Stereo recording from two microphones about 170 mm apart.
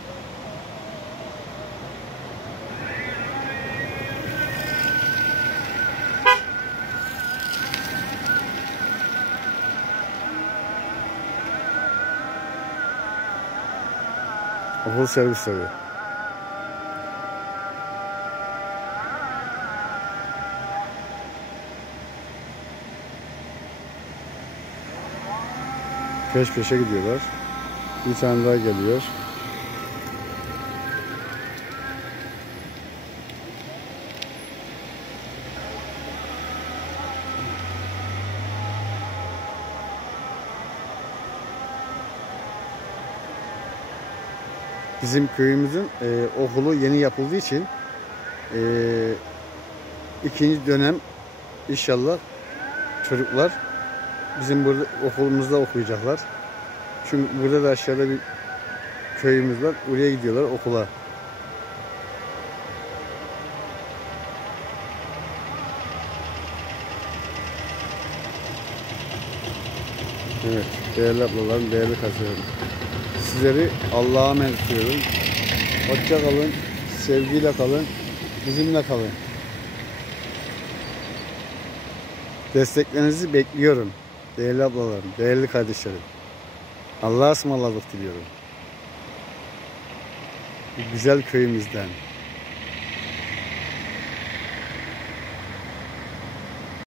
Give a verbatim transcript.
Full servis tabii. Peş peşe gidiyorlar. Bir tane daha geliyor. Bizim köyümüzün e, okulu yeni yapıldığı için e, ikinci dönem inşallah çocuklar bizim burada okulumuzda okuyacaklar. Çünkü burada da aşağıda bir köyümüz var. Oraya gidiyorlar okula. Evet, değerli ablalarım, değerli kardeşlerim. Sizleri Allah'a emanet ediyorum. Hoşça kalın, sevgiyle kalın, bizimle kalın. Desteklerinizi bekliyorum. Değerli ablalarım, değerli kardeşlerim. Allah'a ısmarladık diliyorum. Bu güzel köyümüzden.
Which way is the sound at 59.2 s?
15° left (ahead or behind).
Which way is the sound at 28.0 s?
30° left (ahead or behind).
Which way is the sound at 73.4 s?
10° left (ahead or behind).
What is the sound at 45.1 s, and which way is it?
Speech, 15° left (ahead or behind).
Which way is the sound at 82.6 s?
15° left (ahead or behind).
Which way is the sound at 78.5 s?
25° left (ahead or behind).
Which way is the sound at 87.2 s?
15° left (ahead or behind).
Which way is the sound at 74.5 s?
40° left (ahead or behind).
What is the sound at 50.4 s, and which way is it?
Speech, 15° left (ahead or behind).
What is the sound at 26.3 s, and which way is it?
Speech, 15° left (ahead or behind).